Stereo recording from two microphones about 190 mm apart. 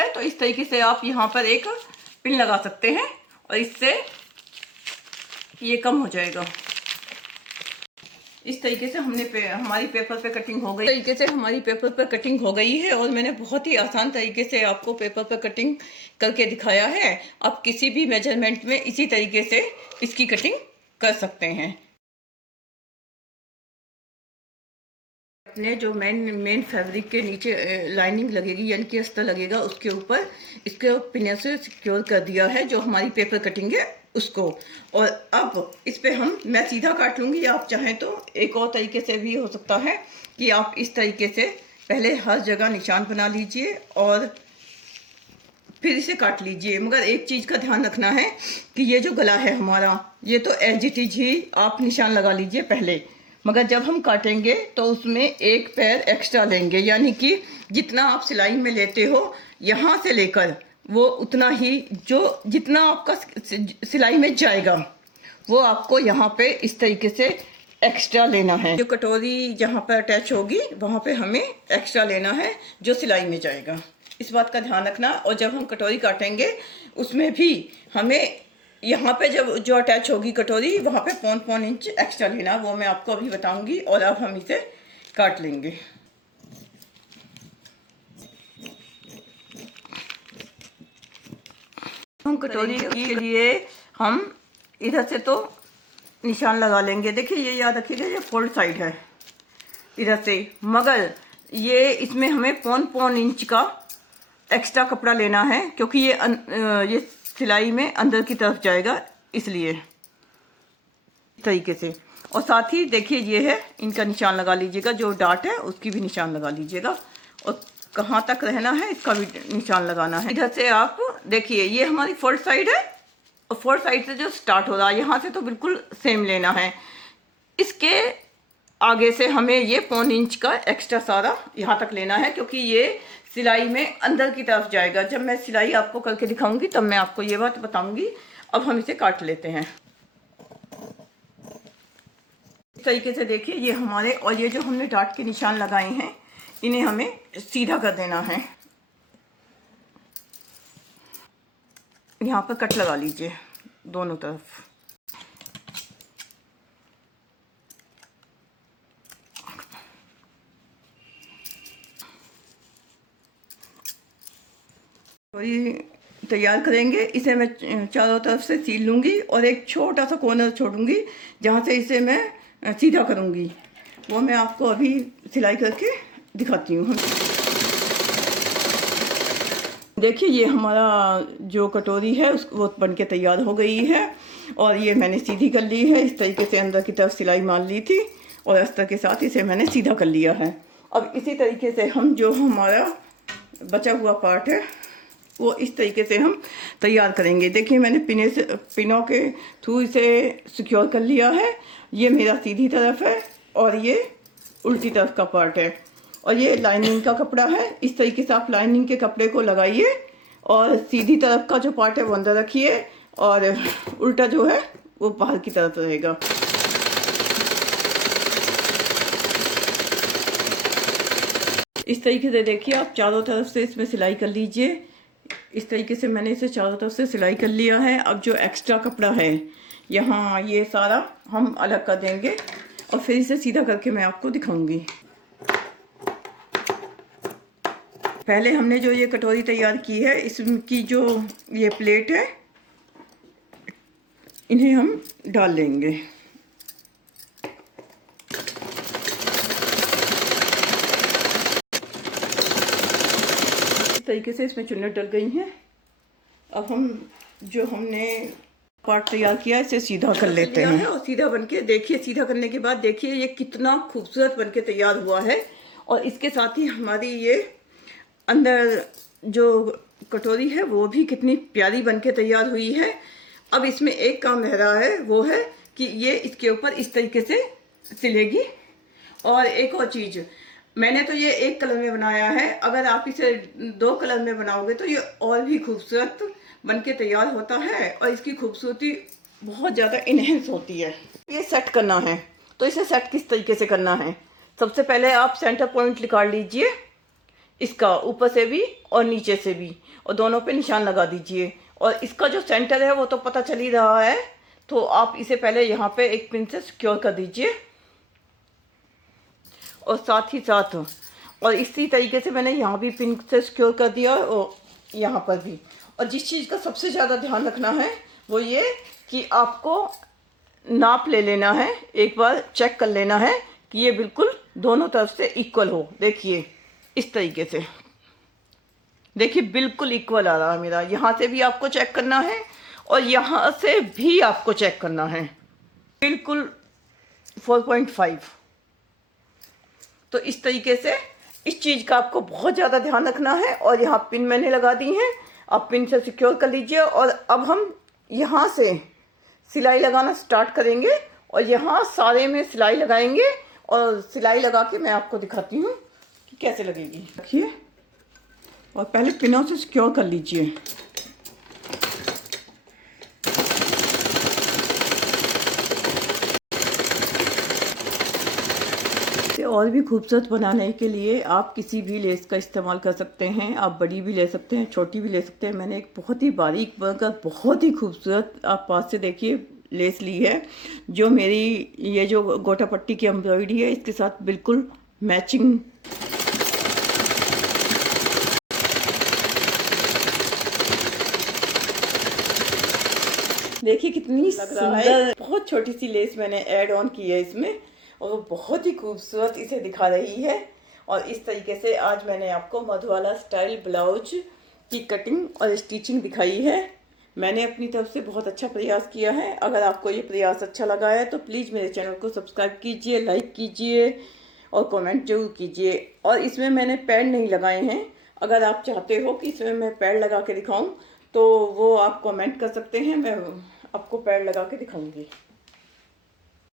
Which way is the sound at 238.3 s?
55° right (ahead or behind).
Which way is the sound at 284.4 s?
70° left (ahead or behind).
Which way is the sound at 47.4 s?
65° right (ahead or behind).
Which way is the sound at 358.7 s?
35° right (ahead or behind).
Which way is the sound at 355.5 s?
20° right (ahead or behind).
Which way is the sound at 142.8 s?
20° left (ahead or behind).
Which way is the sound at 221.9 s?
40° right (ahead or behind).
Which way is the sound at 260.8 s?
65° left (ahead or behind).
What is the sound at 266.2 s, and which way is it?
A woman's voice, 65° left (ahead or behind).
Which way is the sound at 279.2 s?
70° left (ahead or behind).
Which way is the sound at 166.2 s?
50° right (ahead or behind).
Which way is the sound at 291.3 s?
20° right (ahead or behind).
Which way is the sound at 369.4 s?
10° right (ahead or behind).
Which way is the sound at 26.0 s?
75° right (ahead or behind).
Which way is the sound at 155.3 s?
25° left (ahead or behind).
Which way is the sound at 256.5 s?
40° right (ahead or behind).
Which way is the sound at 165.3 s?
45° right (ahead or behind).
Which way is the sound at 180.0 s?
25° right (ahead or behind).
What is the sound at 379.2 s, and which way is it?
Speech, 25° right (ahead or behind).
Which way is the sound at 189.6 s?
45° right (ahead or behind).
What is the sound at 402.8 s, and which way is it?
Speech, 30° right (ahead or behind).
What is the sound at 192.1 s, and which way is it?
Speech, 45° right (ahead or behind).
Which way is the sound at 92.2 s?
5° left (ahead or behind).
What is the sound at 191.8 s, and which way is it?
Speech, 20° right (ahead or behind).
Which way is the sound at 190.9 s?
Centre (ahead or behind).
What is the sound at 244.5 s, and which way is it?
Speech, 55° right (ahead or behind).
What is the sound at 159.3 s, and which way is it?
Dog, 5° left (ahead or behind).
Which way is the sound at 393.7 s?
30° right (ahead or behind).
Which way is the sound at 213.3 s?
30° right (ahead or behind).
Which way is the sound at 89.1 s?
Centre (ahead or behind).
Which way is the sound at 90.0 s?
Centre (ahead or behind).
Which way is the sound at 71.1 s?
60° left (ahead or behind).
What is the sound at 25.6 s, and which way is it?
Speech, 90° right.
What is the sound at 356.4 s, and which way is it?
Speech, 30° right (ahead or behind).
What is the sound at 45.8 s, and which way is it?
Speech, 65° right (ahead or behind).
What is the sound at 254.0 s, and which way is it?
Speech, 10° right (ahead or behind).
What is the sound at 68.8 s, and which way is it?
Speech, 60° left (ahead or behind).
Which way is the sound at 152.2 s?
10° left (ahead or behind).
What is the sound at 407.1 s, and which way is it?
Speech, 35° right (ahead or behind).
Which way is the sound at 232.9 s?
50° right (ahead or behind).